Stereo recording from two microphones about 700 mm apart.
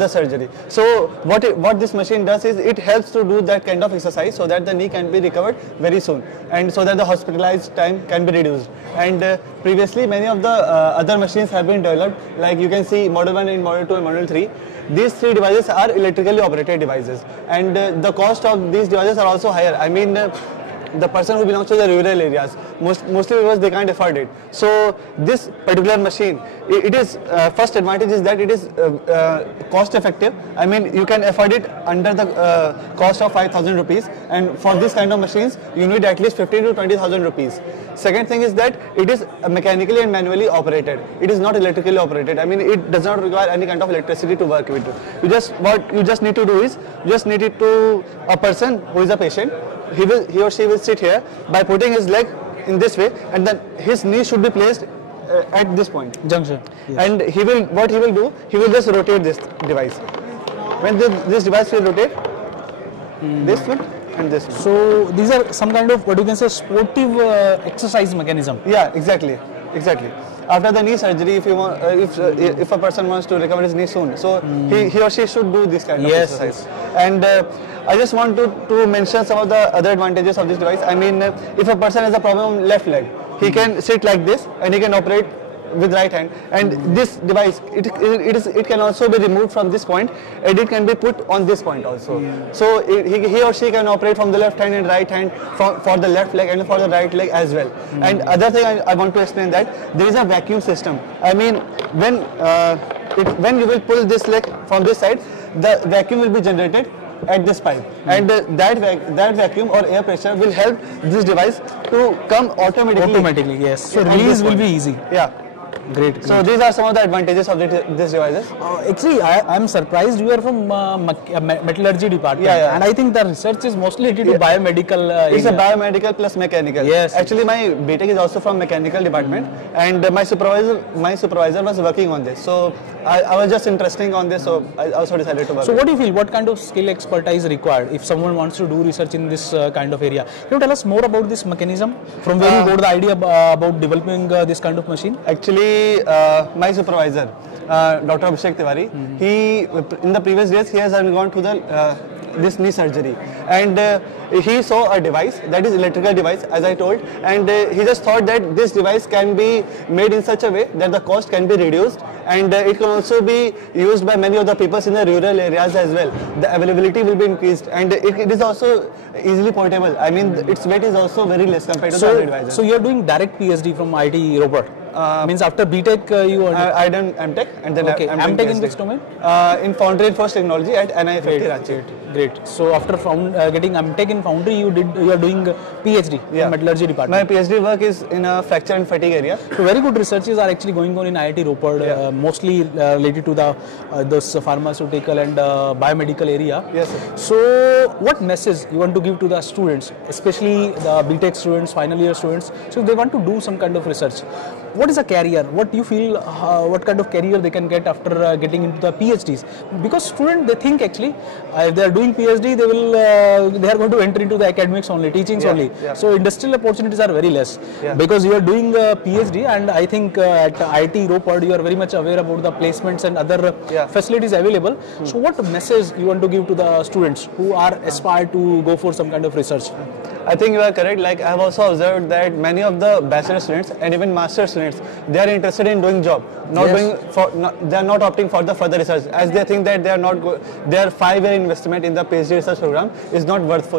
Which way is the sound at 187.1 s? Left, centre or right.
Right.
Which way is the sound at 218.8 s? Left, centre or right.
Left.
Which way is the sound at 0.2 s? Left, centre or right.
Right.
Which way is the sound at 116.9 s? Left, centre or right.
Right.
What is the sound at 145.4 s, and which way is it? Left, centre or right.
A man's voice, right.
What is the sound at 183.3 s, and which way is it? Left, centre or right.
Speech, left.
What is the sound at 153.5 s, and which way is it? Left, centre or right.
A man's voice, right.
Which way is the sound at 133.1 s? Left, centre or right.
Right.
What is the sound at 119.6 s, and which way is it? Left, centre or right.
A man's voice, left.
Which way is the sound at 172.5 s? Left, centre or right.
Left.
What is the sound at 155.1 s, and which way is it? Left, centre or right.
Speech, right.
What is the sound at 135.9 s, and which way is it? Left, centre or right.
Speech, left.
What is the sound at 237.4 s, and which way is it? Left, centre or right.
A man's voice, right.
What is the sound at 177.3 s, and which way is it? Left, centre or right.
A man's voice, right.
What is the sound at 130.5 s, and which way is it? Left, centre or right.
Speech, right.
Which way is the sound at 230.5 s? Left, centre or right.
Right.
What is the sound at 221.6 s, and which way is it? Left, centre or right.
Speech, left.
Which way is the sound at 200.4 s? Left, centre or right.
Left.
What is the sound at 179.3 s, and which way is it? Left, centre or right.
A man's voice, right.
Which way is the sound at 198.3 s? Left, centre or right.
Left.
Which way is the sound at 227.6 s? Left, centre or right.
Left.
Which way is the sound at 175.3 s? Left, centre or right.
Left.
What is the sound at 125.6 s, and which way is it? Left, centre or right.
Speech, right.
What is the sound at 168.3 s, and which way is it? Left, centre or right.
A man's voice, right.